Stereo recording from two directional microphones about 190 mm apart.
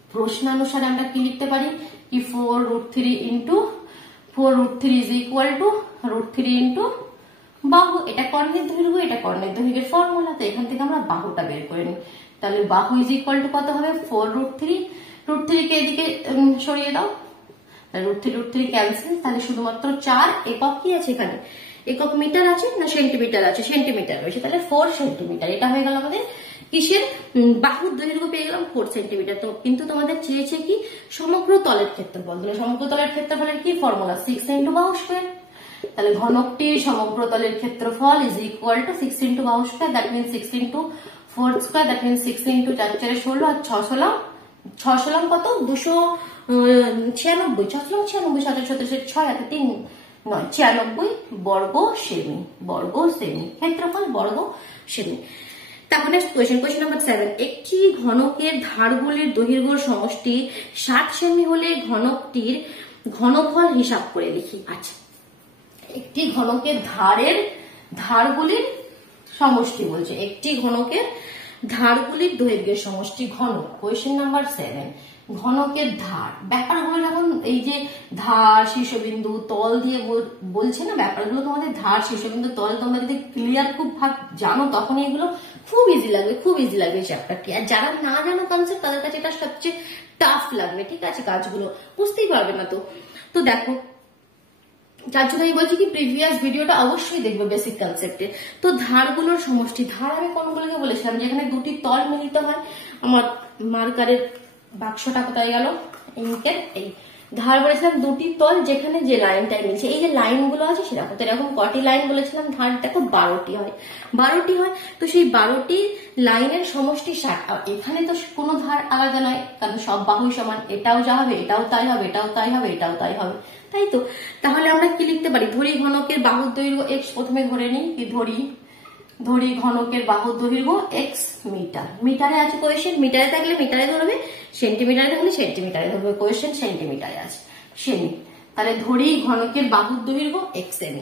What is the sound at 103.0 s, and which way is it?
A woman's voice, 45° left (ahead or behind).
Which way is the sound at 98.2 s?
45° left (ahead or behind).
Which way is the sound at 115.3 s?
55° left (ahead or behind).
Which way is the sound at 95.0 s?
45° left (ahead or behind).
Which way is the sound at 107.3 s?
35° left (ahead or behind).